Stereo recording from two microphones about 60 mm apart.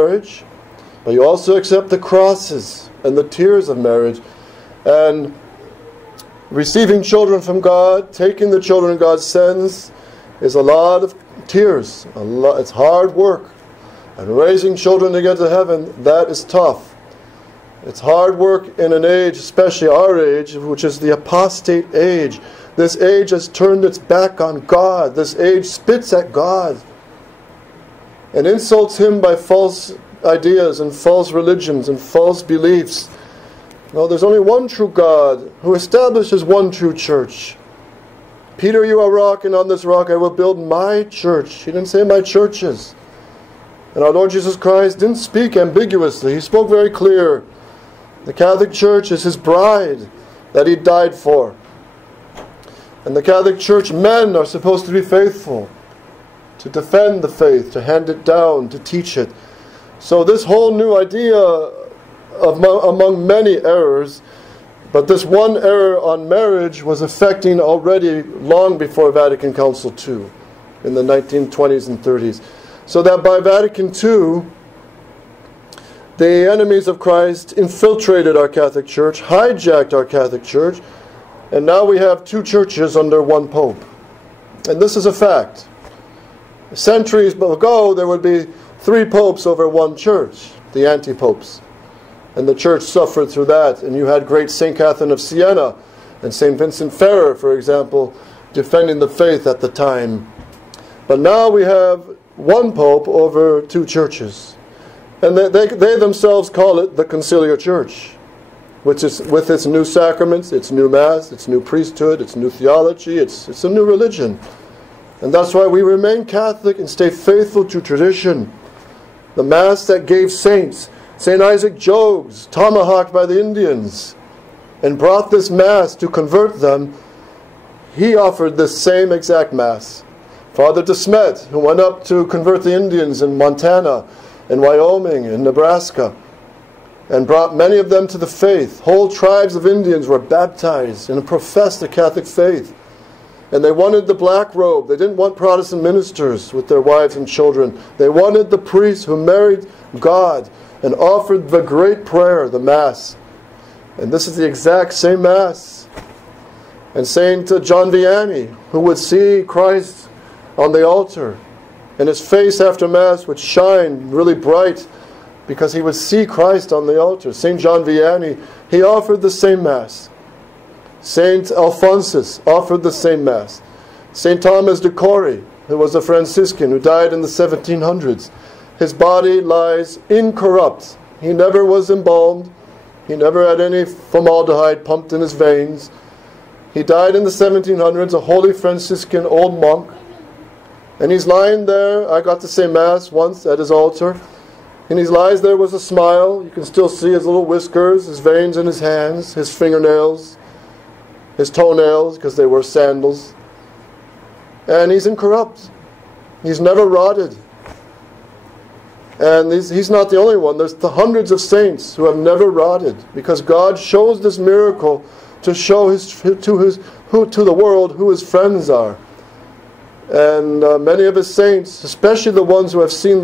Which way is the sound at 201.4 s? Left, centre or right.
Centre.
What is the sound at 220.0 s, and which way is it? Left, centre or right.
A man's voice, centre.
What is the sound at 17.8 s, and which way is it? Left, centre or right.
A man's voice, centre.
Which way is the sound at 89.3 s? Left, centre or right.
Centre.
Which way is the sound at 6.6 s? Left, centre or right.
Centre.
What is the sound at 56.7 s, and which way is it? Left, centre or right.
Speech, centre.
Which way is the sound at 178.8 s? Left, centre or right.
Centre.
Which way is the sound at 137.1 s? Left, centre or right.
Centre.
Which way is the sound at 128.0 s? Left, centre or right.
Centre.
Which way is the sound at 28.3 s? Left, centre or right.
Centre.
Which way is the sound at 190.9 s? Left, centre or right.
Centre.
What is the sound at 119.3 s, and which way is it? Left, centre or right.
A man's voice, centre.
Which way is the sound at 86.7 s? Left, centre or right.
Centre.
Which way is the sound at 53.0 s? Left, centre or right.
Centre.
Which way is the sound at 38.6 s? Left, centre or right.
Centre.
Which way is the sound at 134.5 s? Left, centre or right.
Centre.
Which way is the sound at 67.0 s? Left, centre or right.
Centre.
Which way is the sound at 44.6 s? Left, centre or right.
Centre.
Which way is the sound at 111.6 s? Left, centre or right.
Centre.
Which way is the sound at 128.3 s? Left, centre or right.
Centre.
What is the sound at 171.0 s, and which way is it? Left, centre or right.
Speech, centre.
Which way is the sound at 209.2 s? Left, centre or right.
Centre.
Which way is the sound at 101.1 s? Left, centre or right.
Centre.